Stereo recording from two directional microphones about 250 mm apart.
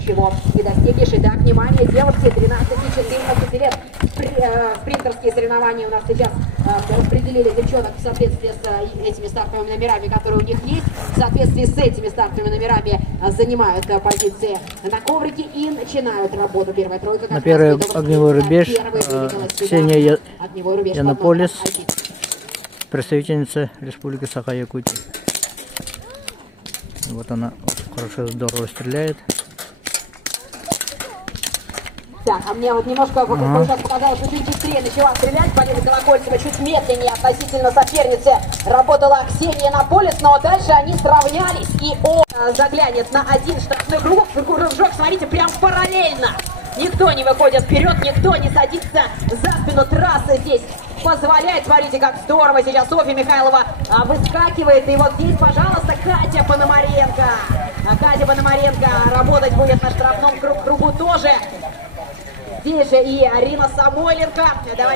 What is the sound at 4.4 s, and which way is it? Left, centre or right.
Speech, right.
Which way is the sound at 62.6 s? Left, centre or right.
Right.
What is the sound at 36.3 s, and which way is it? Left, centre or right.
Speech, right.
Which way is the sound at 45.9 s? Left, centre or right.
Right.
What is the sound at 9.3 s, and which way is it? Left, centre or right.
Speech, right.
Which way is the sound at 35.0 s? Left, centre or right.
Right.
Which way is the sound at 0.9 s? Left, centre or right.
Right.